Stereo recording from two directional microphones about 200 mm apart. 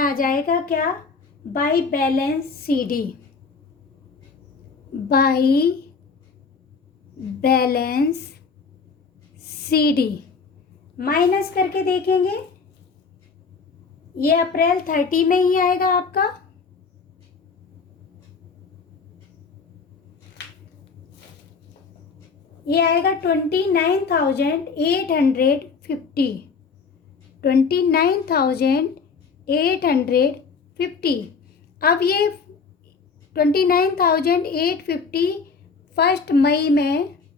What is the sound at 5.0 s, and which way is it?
A child's voice, 50° left (ahead or behind).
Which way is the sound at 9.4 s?
50° left (ahead or behind).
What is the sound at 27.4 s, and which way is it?
A child's voice, 50° left (ahead or behind).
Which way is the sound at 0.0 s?
45° left (ahead or behind).